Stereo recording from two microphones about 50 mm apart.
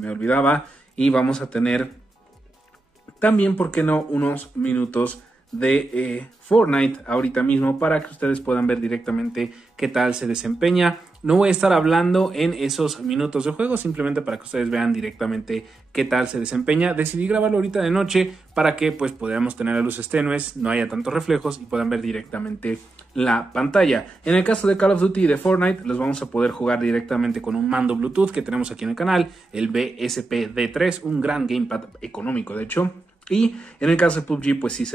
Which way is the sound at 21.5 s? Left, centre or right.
Centre.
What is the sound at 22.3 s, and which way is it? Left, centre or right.
Speech, left.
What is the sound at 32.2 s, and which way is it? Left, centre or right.
Speech, left.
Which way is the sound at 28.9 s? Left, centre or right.
Centre.